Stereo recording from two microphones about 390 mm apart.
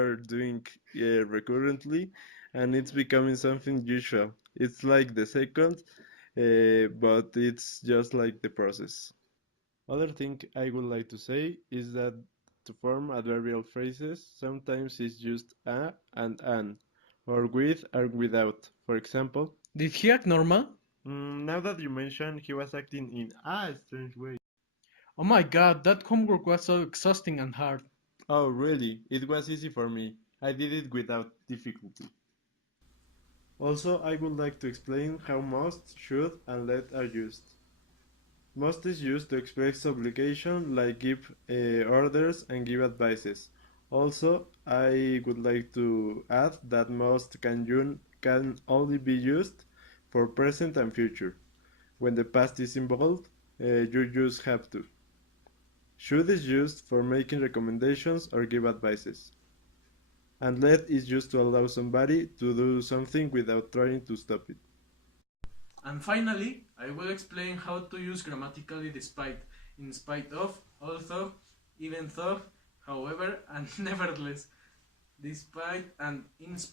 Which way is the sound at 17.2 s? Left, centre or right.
Right.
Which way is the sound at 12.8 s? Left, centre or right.
Right.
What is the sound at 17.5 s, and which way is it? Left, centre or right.
Speech, centre.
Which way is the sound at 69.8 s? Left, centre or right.
Centre.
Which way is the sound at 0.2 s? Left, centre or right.
Left.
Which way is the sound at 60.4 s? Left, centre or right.
Left.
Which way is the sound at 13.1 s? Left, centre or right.
Centre.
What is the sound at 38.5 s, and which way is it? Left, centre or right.
Speech, left.